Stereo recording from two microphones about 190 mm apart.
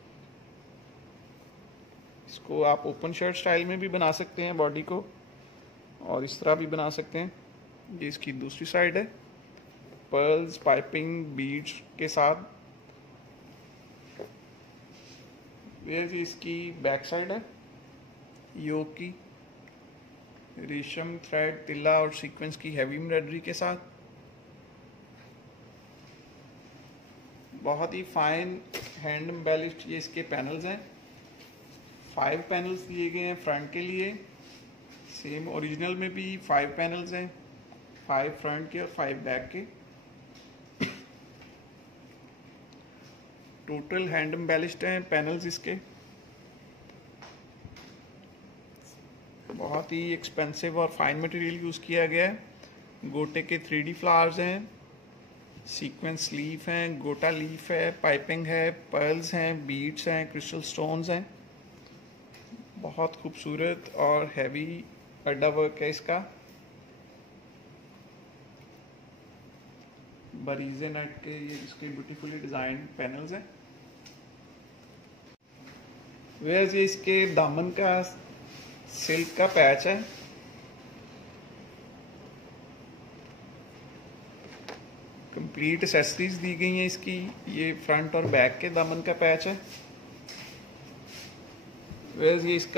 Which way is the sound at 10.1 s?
35° left (ahead or behind).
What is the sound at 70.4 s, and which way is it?
A man's voice, 35° left (ahead or behind).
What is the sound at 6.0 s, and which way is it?
Speech, 25° left (ahead or behind).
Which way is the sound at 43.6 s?
50° left (ahead or behind).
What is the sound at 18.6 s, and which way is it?
A man's voice, 40° left (ahead or behind).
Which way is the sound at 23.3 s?
40° left (ahead or behind).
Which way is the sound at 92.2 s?
30° left (ahead or behind).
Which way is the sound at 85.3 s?
45° left (ahead or behind).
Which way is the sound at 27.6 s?
40° left (ahead or behind).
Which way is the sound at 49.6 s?
30° left (ahead or behind).